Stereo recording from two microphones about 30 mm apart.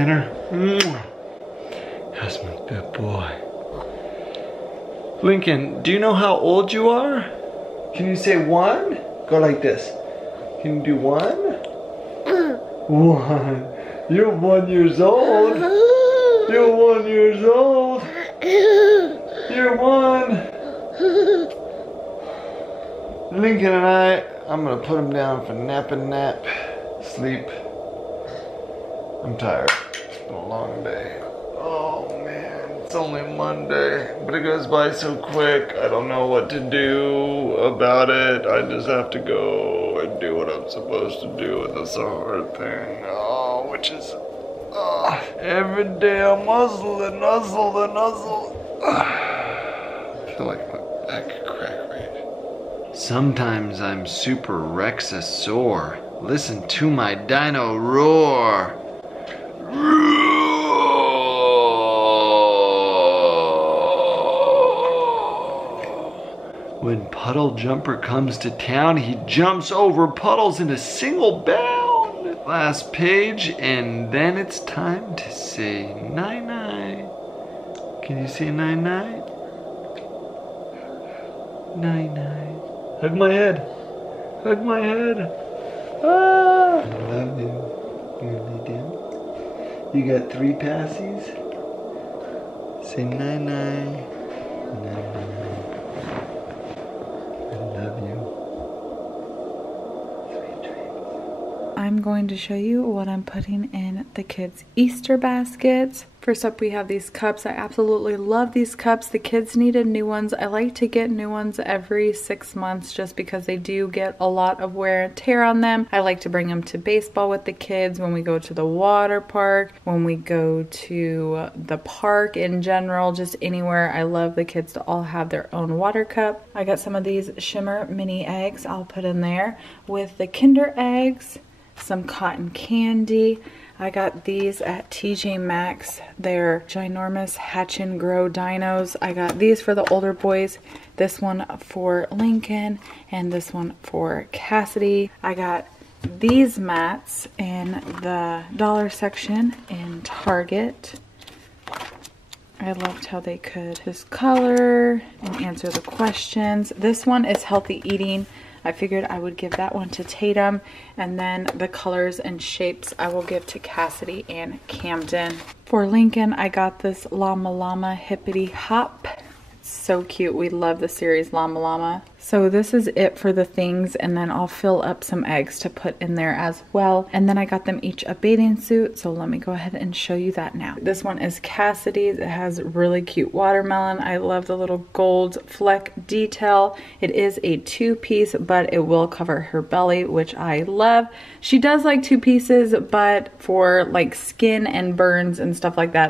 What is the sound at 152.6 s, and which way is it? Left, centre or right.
Speech, centre.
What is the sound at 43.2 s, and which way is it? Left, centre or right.
Mantra, centre.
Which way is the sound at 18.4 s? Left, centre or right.
Centre.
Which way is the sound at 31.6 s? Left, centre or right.
Centre.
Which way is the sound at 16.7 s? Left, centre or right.
Centre.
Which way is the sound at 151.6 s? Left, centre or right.
Centre.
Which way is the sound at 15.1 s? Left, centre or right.
Centre.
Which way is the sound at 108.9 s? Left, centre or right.
Centre.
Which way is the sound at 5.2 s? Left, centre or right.
Centre.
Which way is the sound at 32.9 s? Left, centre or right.
Centre.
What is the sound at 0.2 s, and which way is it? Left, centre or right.
Speech, centre.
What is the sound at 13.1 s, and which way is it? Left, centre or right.
Speech, left.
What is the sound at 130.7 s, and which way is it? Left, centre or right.
Speech, centre.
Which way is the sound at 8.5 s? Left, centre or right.
Left.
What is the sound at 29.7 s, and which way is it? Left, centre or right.
Speech, left.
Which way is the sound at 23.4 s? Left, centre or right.
Centre.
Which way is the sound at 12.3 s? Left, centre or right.
Centre.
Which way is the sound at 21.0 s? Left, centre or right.
Left.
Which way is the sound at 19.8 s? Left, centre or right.
Left.